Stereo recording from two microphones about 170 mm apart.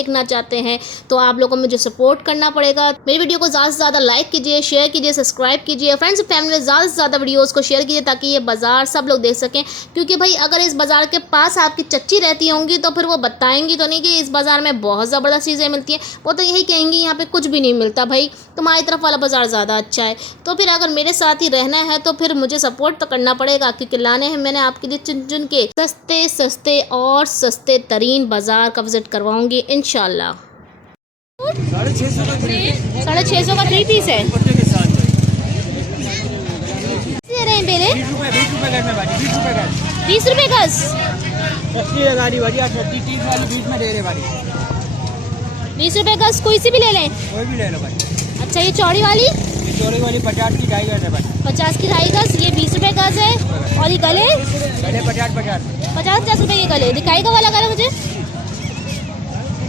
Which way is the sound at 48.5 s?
10° left (ahead or behind).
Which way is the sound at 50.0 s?
25° right (ahead or behind).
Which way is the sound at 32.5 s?
55° right (ahead or behind).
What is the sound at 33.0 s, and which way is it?
Speech, 5° left (ahead or behind).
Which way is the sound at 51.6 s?
10° left (ahead or behind).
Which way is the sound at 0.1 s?
35° left (ahead or behind).